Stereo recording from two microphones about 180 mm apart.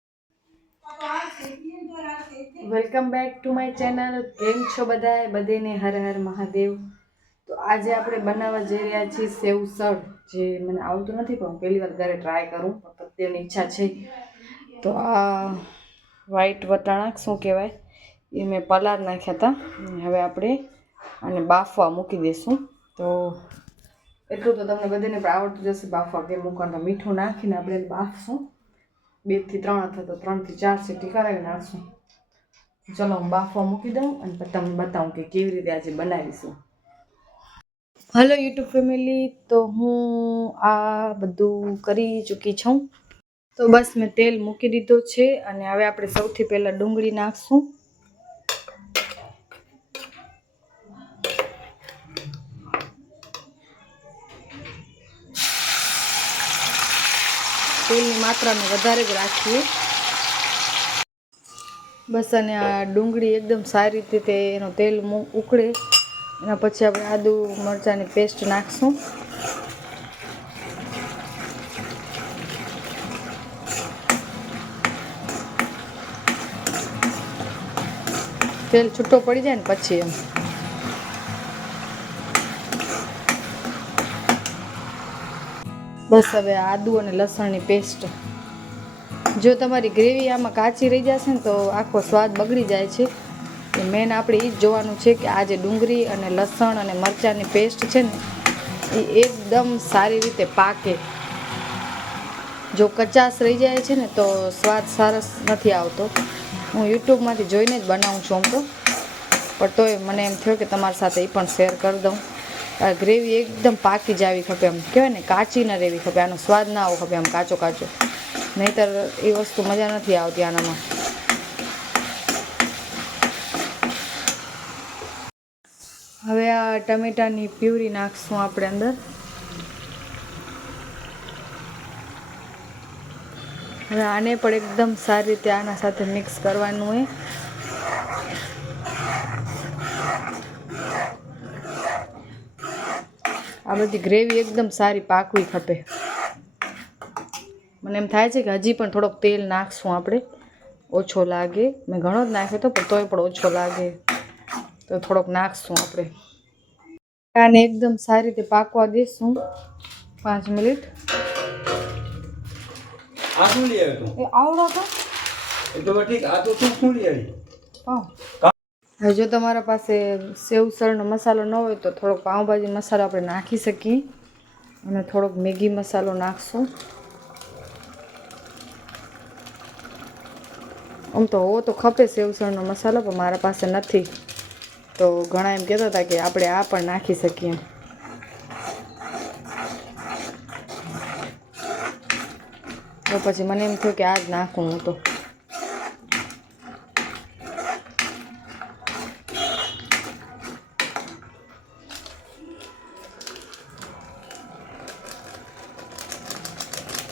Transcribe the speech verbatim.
Welcome back to my channel. કેમ છો બધાએ? બધાને હર હર મહાદેવ. તો આજે આપણે બનાવવા જઈ રહ્યા છીએ સેવસળ, જે મને આવતું નથી પણ હું પહેલી વાર ઘરે ટ્રાય કરું, પણ પ્રત્યેની ઈચ્છા છે. તો આ વ્હાઈટ વટાણા શું કહેવાય એ મેં પલાર નાખ્યા હતા. હવે આપણે આને બાફવા મૂકી દઈશું. તો એટલું તો તમને બધાને પણ આવડતું જશે બાફવા કે મૂકવાનું. મીઠું નાખીને આપણે બાફશું. બે થી ત્રણ અથવા તો ત્રણ થી ચાર સીટી કરાવી નાખશું. ચલો હું બાફવા મૂકી દઉં અને પછી તમને બતાવું કે કેવી રીતે આજે બનાવીશું. હલો યુટ્યુબ ફેમિલી, તો હું આ બધું કરી ચૂકી છું. તો બસ મેં તેલ મૂકી દીધો છે અને હવે આપણે સૌથી પહેલાં ડુંગળી નાખશું. તેલની માત્રાને વધારે જ રાખીએ. બસ અને આ ડુંગળી એકદમ સારી રીતે તે એનો તેલ ઉકળે એના પછી આપણે આદુ મરચાંની પેસ્ટ નાખશું. તેલ છૂટો પડી જાય ને પછી એમ બસ. હવે આદુ અને લસણની પેસ્ટ. જો તમારી ગ્રેવી આમાં કાચી રહી જશે ને તો આખો સ્વાદ બગડી જાય છે. એ મેન આપણે એ જ જોવાનું છે કે આ જે ડુંગળી અને લસણ અને મરચાંની પેસ્ટ છે ને એ એકદમ સારી રીતે પાકે. જો કચાશ રહી જાય છે ને તો સ્વાદ સરસ નથી આવતો. હું યુટ્યુબમાંથી જોઈને જ બનાવું છું હું તો, પણ તોય મને એમ થયો કે તમારી સાથે એ પણ શેર કરી દઉં. આ ગ્રેવી એકદમ પાકી જાવી ખપે, એમ કહેવાય ને કાચી ન રહેવી ખપે. આનો સ્વાદ ના આવવો ખપે આમ કાચો કાચો, નહીંતર એ વસ્તુ મજા નથી આવતી આનામાં. હવે આ ટમેટાની પ્યુરી નાખશું આપણે અંદર. હવે આને પણ એકદમ સારી રીતે આના સાથે મિક્સ કરવાનું હોય. આ બધી ગ્રેવી એકદમ સારી પાકવી ખપે. મને એમ થાય છે કે હજી પણ થોડોક તેલ નાખશું આપણે, ઓછો લાગે. મેં ઘણો જ નાખ્યો હતો પણ તોય પણ ઓછો લાગે તો થોડોક નાખશું આપણે. આને એકદમ સારી રીતે પાકવા દઈશું પાંચ મિનિટ. આદુ લઈ આવ્યો તો એ આવડો તો એ તો ઠીક. આદુ શું શું લઈ આવી? પાવ. હવે જો તમારા પાસે સેવસળનો મસાલો ન હોય તો થોડોક પાઉંભાજી મસાલો આપણે નાખી શકીએ અને થોડોક મેગી મસાલો નાખશું. આમ તો હોવો તો ખપે સેવસળનો મસાલો, પણ મારા પાસે નથી. તો ઘણા એમ કહેતા હતા કે આપણે આ પણ નાખી શકીએ. તો પછી મને એમ થયું કે આ જ નાખું હું તો.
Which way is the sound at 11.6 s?
10° right (ahead or behind).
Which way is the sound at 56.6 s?
5° right (ahead or behind).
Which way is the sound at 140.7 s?
Centre (ahead or behind).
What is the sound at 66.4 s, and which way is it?
Speech, centre (ahead or behind).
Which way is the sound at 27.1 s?
10° right (ahead or behind).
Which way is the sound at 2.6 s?
10° right (ahead or behind).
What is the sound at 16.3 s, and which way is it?
Speech, 5° right (ahead or behind).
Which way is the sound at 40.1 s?
15° left (ahead or behind).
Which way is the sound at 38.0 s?
Centre (ahead or behind).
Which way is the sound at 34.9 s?
20° right (ahead or behind).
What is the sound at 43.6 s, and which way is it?
Speech, centre (ahead or behind).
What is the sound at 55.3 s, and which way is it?
Hiss, 5° right (ahead or behind).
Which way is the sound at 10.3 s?
25° right (ahead or behind).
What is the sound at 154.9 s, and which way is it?
A woman's voice, centre (ahead or behind).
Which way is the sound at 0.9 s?
Centre (ahead or behind).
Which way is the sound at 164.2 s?
25° right (ahead or behind).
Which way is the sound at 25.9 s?
5° right (ahead or behind).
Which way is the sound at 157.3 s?
Centre (ahead or behind).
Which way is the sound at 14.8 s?
20° right (ahead or behind).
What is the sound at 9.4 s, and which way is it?
Speech, 15° right (ahead or behind).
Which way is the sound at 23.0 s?
15° right (ahead or behind).